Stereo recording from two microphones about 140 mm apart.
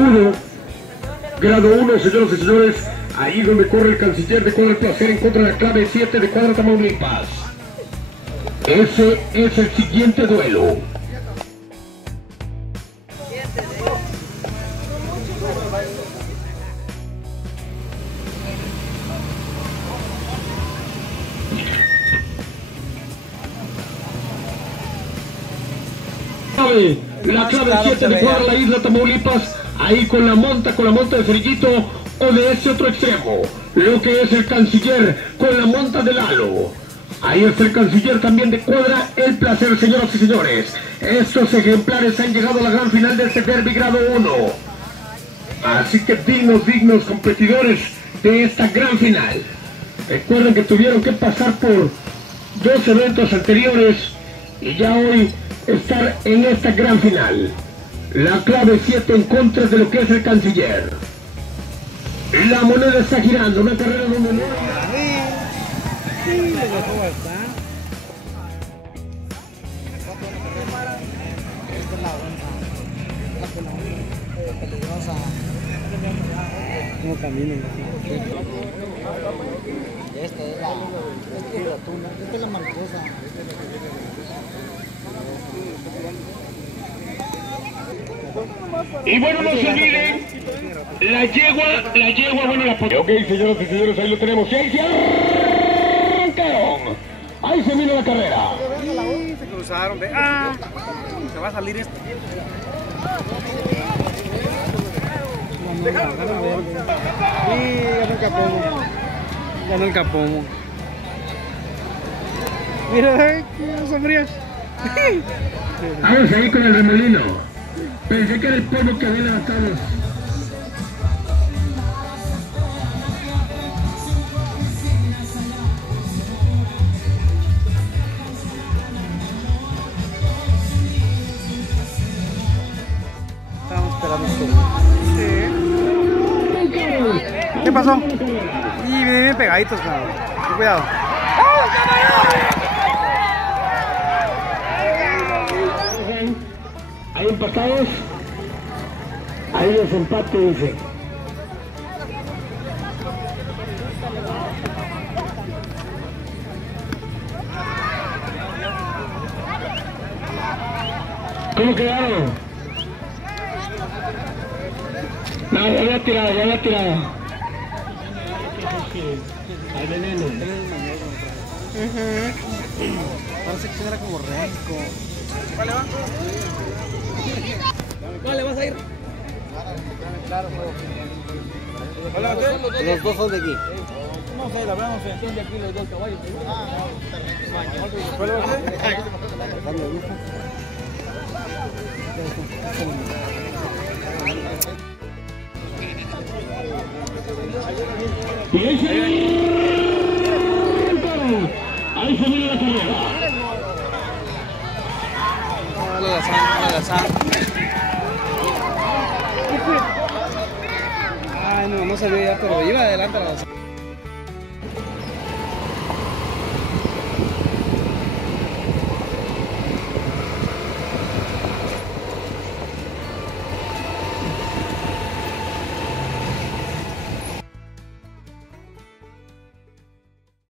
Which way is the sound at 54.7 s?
30° right (ahead or behind).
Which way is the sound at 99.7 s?
15° left (ahead or behind).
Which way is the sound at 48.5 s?
25° right (ahead or behind).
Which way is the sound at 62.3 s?
25° right (ahead or behind).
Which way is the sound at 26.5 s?
50° right (ahead or behind).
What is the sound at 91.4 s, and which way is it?
Music, 35° left (ahead or behind).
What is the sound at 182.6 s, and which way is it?
Speech, 70° left (ahead or behind).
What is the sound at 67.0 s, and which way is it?
Speech, 90° right.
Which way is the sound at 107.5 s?
90° right.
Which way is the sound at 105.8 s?
30° right (ahead or behind).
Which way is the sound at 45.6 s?
25° right (ahead or behind).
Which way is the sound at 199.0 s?
Centre (ahead or behind).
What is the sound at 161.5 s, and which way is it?
Speech, 15° right (ahead or behind).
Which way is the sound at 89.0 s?
90° right.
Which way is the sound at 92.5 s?
50° left (ahead or behind).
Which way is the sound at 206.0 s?
5° left (ahead or behind).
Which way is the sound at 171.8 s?
Centre (ahead or behind).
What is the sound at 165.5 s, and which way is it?
A man's voice, 15° right (ahead or behind).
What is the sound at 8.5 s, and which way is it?
Speech, 40° right (ahead or behind).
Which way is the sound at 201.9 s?
10° left (ahead or behind).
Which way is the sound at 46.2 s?
25° right (ahead or behind).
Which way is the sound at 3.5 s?
70° right (ahead or behind).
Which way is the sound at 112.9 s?
85° right.